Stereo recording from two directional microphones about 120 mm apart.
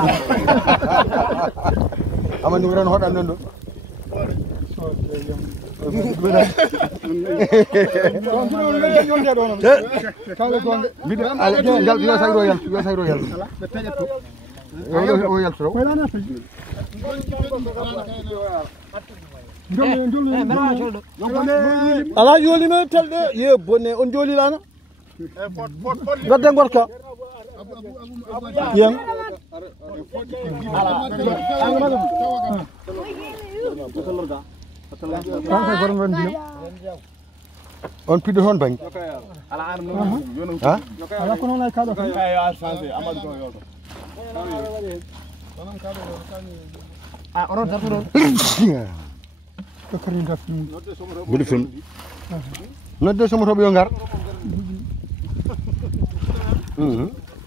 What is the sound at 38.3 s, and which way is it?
Speech, 20° right (ahead or behind).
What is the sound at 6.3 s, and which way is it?
Speech, 90° right.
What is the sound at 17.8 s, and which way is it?
Speech, 50° right (ahead or behind).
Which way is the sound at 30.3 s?
65° right (ahead or behind).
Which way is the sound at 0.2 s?
35° right (ahead or behind).